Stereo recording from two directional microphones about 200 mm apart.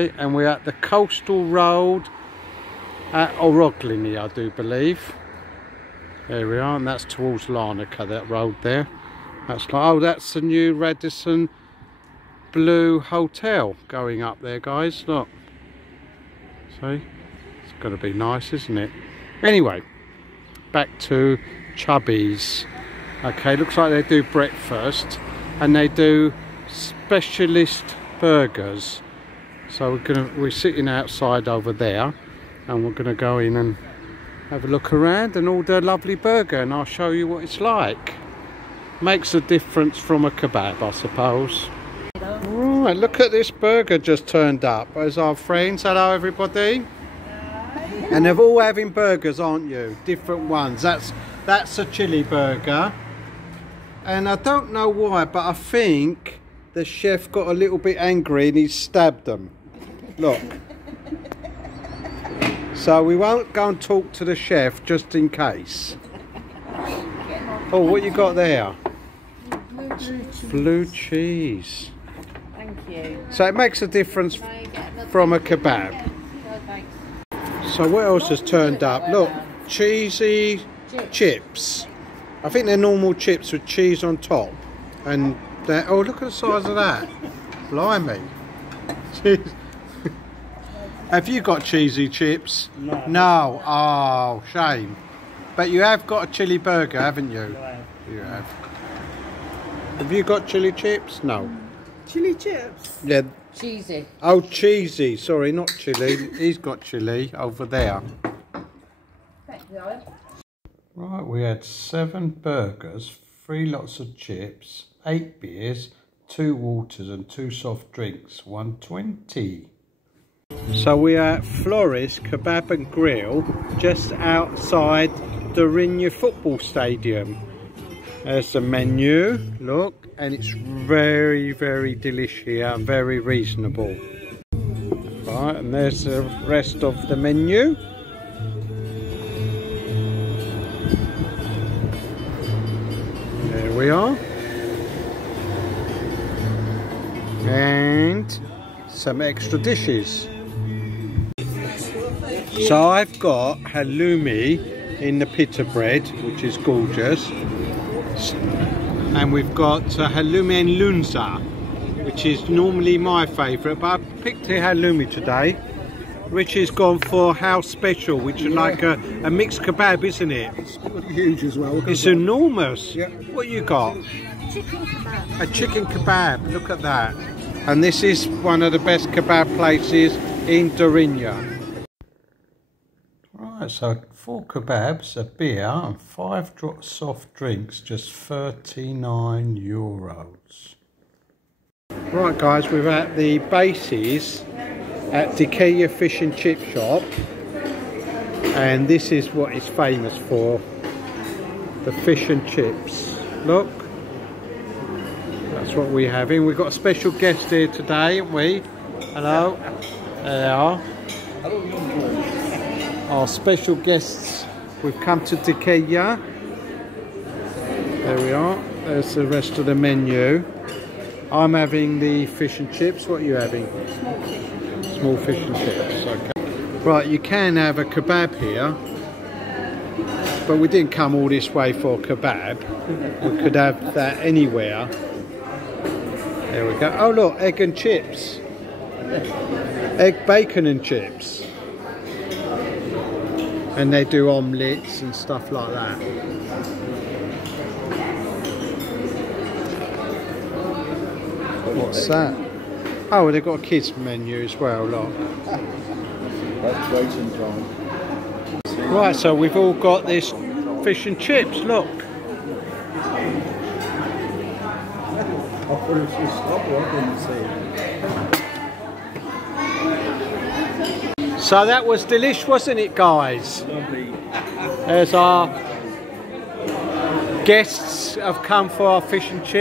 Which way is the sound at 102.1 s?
55° right (ahead or behind).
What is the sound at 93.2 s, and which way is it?
Speech, 5° left (ahead or behind).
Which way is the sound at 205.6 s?
10° left (ahead or behind).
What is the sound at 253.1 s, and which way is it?
Speech, 10° left (ahead or behind).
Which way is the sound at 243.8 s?
10° left (ahead or behind).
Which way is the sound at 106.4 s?
5° right (ahead or behind).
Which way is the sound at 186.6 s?
5° right (ahead or behind).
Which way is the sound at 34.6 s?
30° left (ahead or behind).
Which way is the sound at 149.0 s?
15° left (ahead or behind).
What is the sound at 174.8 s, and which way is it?
Speech, 55° left (ahead or behind).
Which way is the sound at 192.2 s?
10° left (ahead or behind).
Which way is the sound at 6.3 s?
Centre (ahead or behind).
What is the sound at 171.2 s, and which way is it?
Speech, 60° left (ahead or behind).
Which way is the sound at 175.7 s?
10° left (ahead or behind).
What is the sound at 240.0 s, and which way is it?
Speech, 10° left (ahead or behind).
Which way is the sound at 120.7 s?
10° left (ahead or behind).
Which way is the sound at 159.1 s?
Centre (ahead or behind).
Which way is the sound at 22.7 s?
60° left (ahead or behind).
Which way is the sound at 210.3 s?
5° right (ahead or behind).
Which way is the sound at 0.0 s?
10° left (ahead or behind).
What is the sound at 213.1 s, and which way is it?
Speech, 25° right (ahead or behind).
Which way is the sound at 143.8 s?
10° left (ahead or behind).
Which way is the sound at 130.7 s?
10° left (ahead or behind).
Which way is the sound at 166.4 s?
Centre (ahead or behind).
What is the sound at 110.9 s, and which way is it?
Speech, 5° right (ahead or behind).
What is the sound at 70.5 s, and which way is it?
Speech, 10° left (ahead or behind).